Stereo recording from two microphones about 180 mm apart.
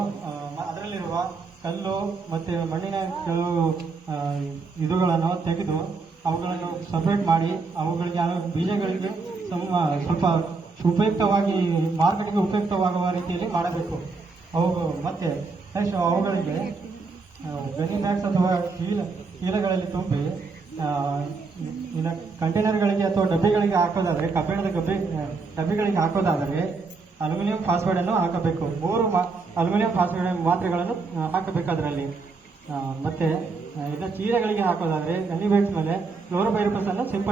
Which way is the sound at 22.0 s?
15° right (ahead or behind).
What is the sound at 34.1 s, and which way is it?
A man's voice, 10° right (ahead or behind).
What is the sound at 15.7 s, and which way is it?
A man's voice, 20° right (ahead or behind).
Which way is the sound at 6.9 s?
20° right (ahead or behind).